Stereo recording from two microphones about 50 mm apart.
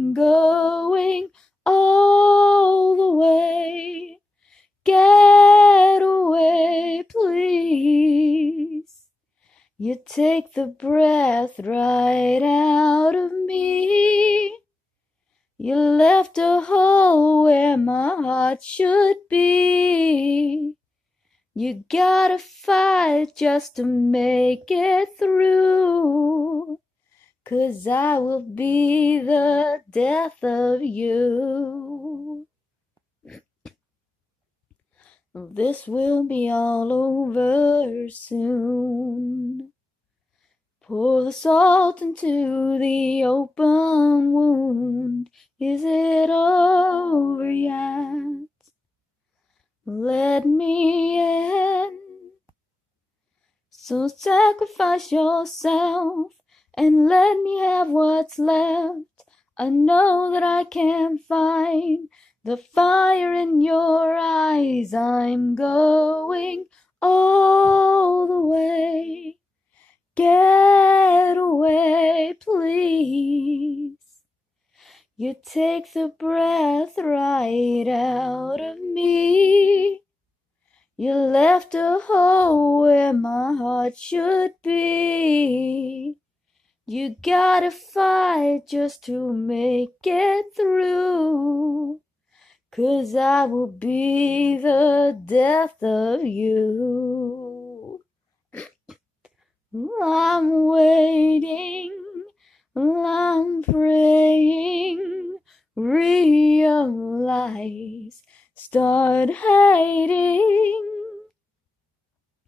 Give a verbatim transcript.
going all the way. Get away, please. You take the breath right out of me. You left a hole where my heart should be. You gotta fight just to make it through, 'cause I will be the death of you. This will be all over soon. Pour the salt into the open wound. Is it over yet? Let me in. So sacrifice yourself and let me have what's left. I know that I can find the fire in your eyes. I'm going all the way. Get away, please. You take the breath right out of me. You left a hole where my heart should be. You gotta fight just to make it through, 'cause I will be the death of you. I'm waiting, I'm praying, realize, start hating.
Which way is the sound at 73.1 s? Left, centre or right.
Centre.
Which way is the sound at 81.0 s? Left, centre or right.
Centre.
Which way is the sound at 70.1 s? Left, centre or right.
Left.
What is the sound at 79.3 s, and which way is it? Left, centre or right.
Music, left.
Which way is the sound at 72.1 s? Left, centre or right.
Centre.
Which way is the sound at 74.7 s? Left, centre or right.
Centre.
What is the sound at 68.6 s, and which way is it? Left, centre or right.
Female singing, centre.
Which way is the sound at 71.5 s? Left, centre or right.
Left.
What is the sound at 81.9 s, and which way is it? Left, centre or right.
Speech, left.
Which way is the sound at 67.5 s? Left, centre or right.
Left.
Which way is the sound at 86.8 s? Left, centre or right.
Centre.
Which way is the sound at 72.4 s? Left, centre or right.
Left.